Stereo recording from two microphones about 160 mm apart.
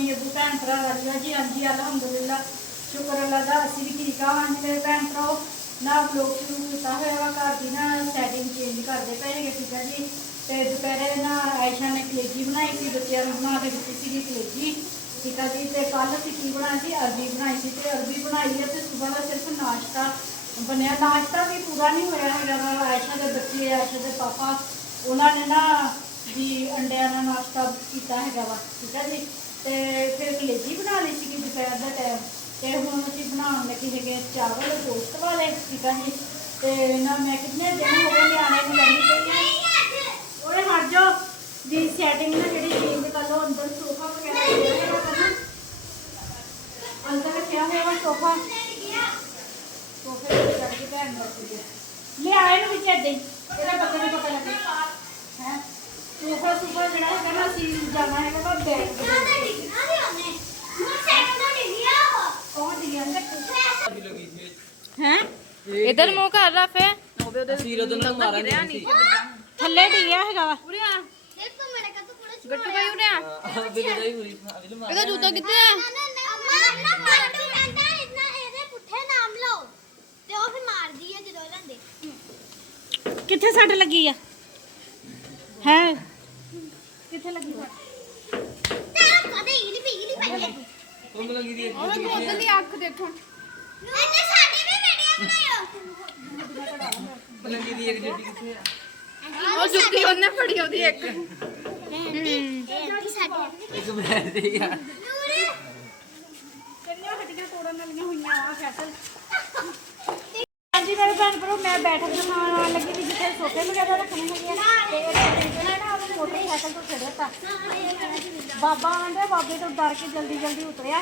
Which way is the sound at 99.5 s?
Centre (ahead or behind).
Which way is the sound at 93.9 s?
90° right.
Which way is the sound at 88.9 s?
90° right.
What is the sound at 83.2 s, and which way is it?
Speech, 90° right.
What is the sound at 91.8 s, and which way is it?
Speech, 30° left (ahead or behind).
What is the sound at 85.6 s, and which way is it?
Speech, 60° right (ahead or behind).